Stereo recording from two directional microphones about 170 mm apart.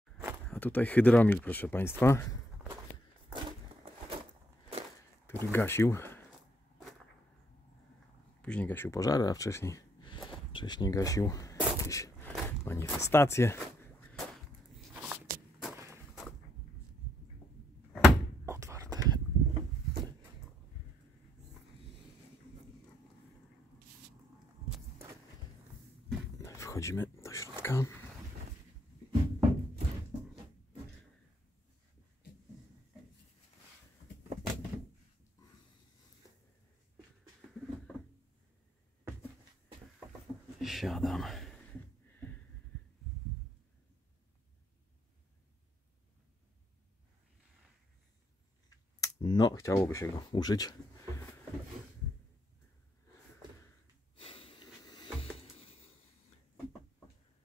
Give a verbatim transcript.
A tutaj hydromil, proszę Państwa, który gasił. Później gasił pożary, a wcześniej, wcześniej gasił jakieś manifestacje. Otwarte. Wchodzimy do środka. Siadam. No, chciałoby się go użyć.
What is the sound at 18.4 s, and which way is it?
Whispering, 15° right (ahead or behind).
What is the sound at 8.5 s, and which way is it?
Speech, 10° left (ahead or behind).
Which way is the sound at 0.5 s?
10° left (ahead or behind).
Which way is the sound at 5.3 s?
15° left (ahead or behind).